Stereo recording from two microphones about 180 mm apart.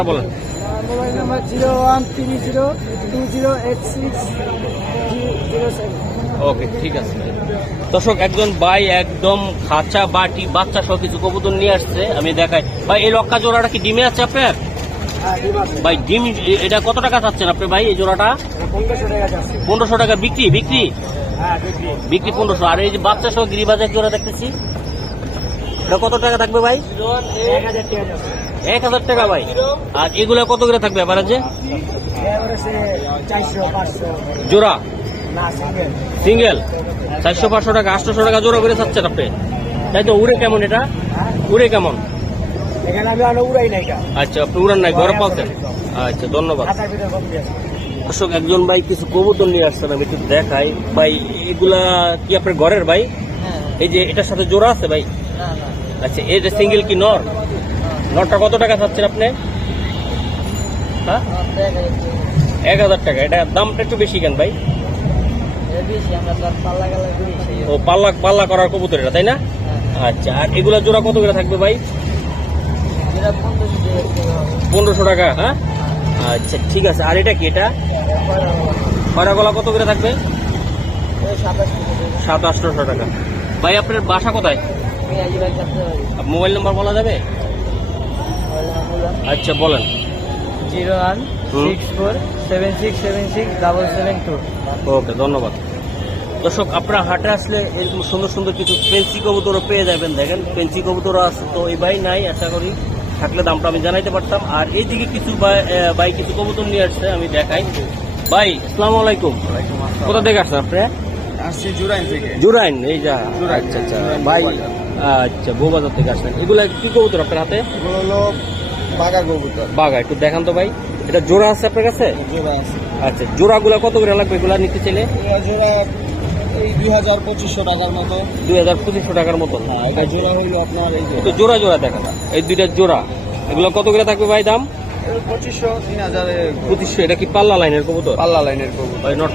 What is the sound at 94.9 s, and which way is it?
A man's voice, 10° right (ahead or behind).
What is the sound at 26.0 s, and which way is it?
Speech, 15° right (ahead or behind).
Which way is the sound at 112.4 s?
15° right (ahead or behind).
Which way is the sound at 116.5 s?
25° right (ahead or behind).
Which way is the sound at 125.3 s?
40° right (ahead or behind).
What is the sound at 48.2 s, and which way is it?
Speech, centre (ahead or behind).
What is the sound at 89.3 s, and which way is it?
Speech, 5° right (ahead or behind).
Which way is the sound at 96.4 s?
5° right (ahead or behind).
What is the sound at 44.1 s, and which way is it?
Speech, centre (ahead or behind).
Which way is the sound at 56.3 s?
5° right (ahead or behind).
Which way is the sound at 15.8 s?
Centre (ahead or behind).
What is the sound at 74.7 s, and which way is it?
Speech, 10° right (ahead or behind).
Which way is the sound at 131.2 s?
Centre (ahead or behind).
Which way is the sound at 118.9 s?
25° right (ahead or behind).